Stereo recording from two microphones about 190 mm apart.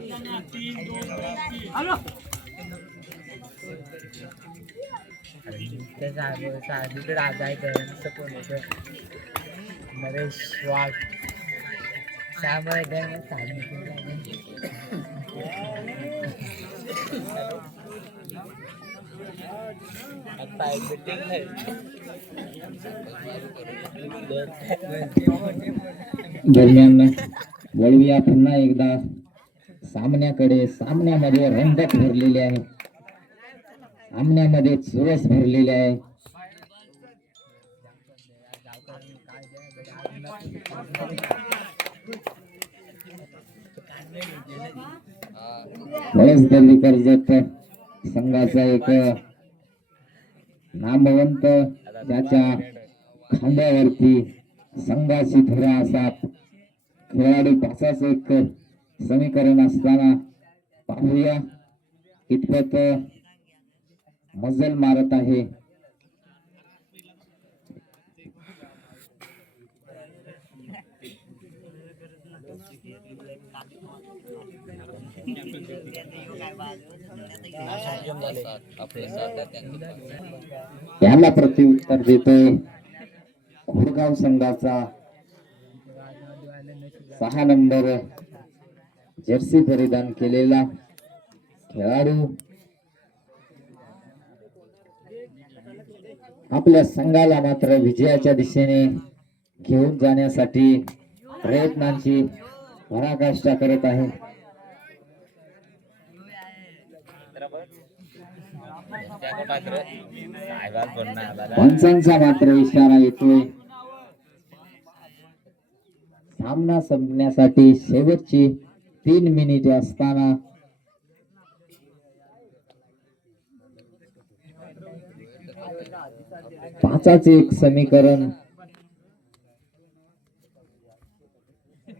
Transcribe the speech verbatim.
Halo. ते सांगितलं राजा आहे त्यांचं कोण होतं नरेश वाघ त्यामुळे त्यांना सांगितलं आता एक मीटिंग आहे दरम्यान वळूया पुन्हा एकदा सामन्याकडे. सामन्यामध्ये रंगत भरलेले आहे, सामन्यामध्ये चुरस भरलेले आहे. बळसदरी कर्जत संघाचा एक नामवंत त्याच्या खांद्यावरती संघाची धुरा असा खेळाडू पासाच एक समीकरण असताना पाहूया कितपत मजल मारत आहे. याला प्रत्युत्तर देतोय घोडगाव संघाचा सहा नंबर जर्सी परिधान केलेला खेळाडू. आपल्या संघाला मात्र विजयाच्या दिशेने घेऊन जाण्यासाठी प्रयत्नांची पराकाष्ठा करत आहे. पंचांचा मात्र इशारा येतोय. सामना संपण्यासाठी शेवटची तीन मिनिटे असताना पाचाचे एक समीकरण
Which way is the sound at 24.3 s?
55° right (ahead or behind).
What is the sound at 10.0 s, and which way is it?
Speech, 55° right (ahead or behind).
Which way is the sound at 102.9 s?
70° left (ahead or behind).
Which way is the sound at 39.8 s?
55° left (ahead or behind).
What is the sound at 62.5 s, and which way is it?
Speech, 65° left (ahead or behind).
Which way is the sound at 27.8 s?
65° left (ahead or behind).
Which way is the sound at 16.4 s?
55° left (ahead or behind).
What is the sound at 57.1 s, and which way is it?
Speech, 65° left (ahead or behind).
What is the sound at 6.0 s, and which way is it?
Speech, 55° right (ahead or behind).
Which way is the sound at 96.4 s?
75° left (ahead or behind).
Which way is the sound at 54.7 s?
55° left (ahead or behind).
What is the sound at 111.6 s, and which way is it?
Speech, 75° left (ahead or behind).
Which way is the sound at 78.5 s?
45° left (ahead or behind).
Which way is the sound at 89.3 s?
75° left (ahead or behind).